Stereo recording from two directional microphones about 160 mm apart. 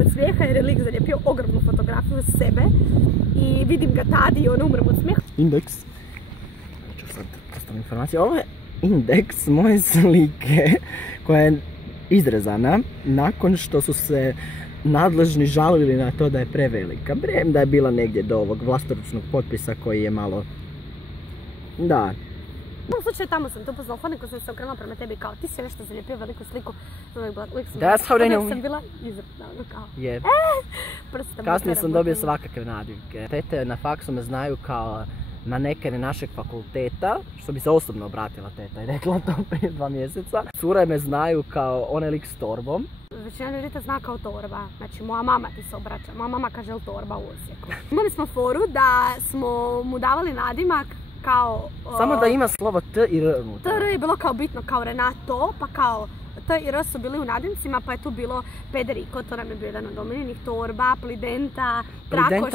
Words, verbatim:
od smijeha jer je lik zalijepio ogromnu fotografiju sebe i vidim ga tad i on umrem od smijeha. Indeks. Ću sad postaviti informaciju. Ovo je indeks moje slike koja je izrezana nakon što su se nadležni žalili na to da je prevelika. Premda je bila negdje do ovog vlastoručnog potpisa koji je malo... Da. U slučaju tamo sam to poznala, neko sam se okrenula prema tebi kao ti si nešto zalijepio veliku sliku. That's how they know me. Sam bila izrpnavno kao. Je. Kasnije sam dobio svakakve nadimke. Tete na faksu me znaju kao manekene našeg fakulteta, što bi se osobno obratila teta i rekla to prije dva mjeseca. Cure me znaju kao onaj lik s torbom. Većina ljudi te zna kao torba, znači moja mama ti se obraća, moja mama kaže li torba u Osijeku. Imali smo foru da smo mu davali nadimak kao... Samo da ima slovo T i R unutra. T R je bilo kao bitno kao Renato, pa kao T i R su bili u nadimcima, pa je tu bilo Federico, to nam je bio jedan od omiljenih torba, Plidenta, Trakoš.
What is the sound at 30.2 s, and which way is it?
Speech, 15° left (ahead or behind).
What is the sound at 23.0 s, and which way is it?
Speech, 15° left (ahead or behind).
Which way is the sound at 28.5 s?
15° left (ahead or behind).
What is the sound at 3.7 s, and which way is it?
A man's voice, 15° left (ahead or behind).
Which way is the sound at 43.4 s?
15° left (ahead or behind).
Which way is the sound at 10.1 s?
25° left (ahead or behind).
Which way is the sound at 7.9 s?
10° left (ahead or behind).